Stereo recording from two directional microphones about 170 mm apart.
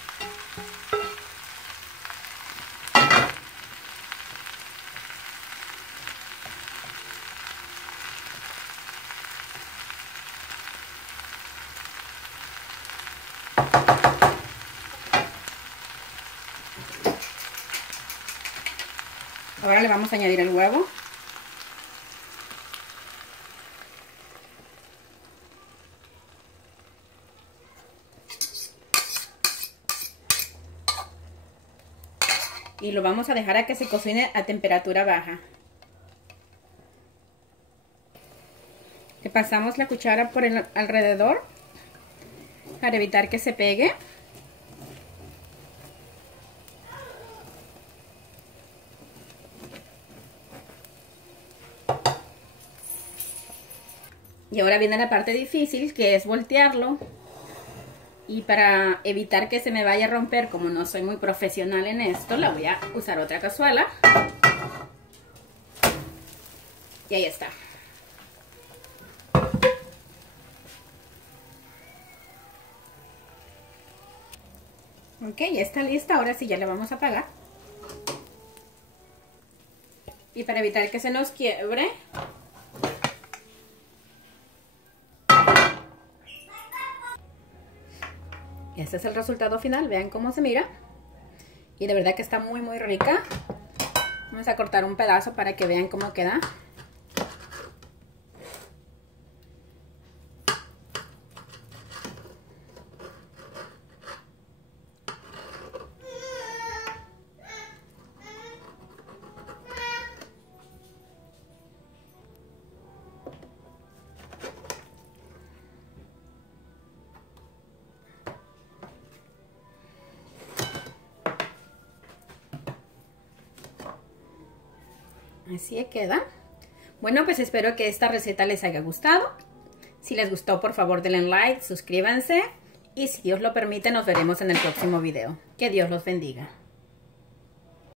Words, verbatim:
Ahora le vamos a añadir el huevo. Y lo vamos a dejar a que se cocine a temperatura baja. Le pasamos la cuchara por el alrededor para evitar que se pegue. Y ahora viene la parte difícil, que es voltearlo. Y para evitar que se me vaya a romper, como no soy muy profesional en esto, la voy a usar otra cazuela. Y ahí está. Ok, ya está lista. Ahora sí ya la vamos a apagar. Y para evitar que se nos quiebre, este es el resultado final. Vean cómo se mira. Y de verdad que está muy muy rica. Vamos a cortar un pedazo para que vean cómo queda. Así queda. Bueno, pues espero que esta receta les haya gustado. Si les gustó, por favor denle like, suscríbanse. Y si Dios lo permite, nos veremos en el próximo video. Que Dios los bendiga.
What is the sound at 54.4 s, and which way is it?
A woman's voice, 60° left (ahead or behind).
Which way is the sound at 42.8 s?
65° left (ahead or behind).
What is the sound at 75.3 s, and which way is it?
A woman's voice, 60° left (ahead or behind).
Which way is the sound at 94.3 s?
55° left (ahead or behind).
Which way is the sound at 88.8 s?
55° left (ahead or behind).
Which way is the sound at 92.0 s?
55° left (ahead or behind).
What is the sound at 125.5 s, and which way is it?
A woman's voice, 55° left (ahead or behind).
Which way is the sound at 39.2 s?
65° left (ahead or behind).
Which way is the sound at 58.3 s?
65° left (ahead or behind).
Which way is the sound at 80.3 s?
70° left (ahead or behind).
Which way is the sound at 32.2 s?
10° left (ahead or behind).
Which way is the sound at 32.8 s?
55° left (ahead or behind).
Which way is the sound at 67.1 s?
65° left (ahead or behind).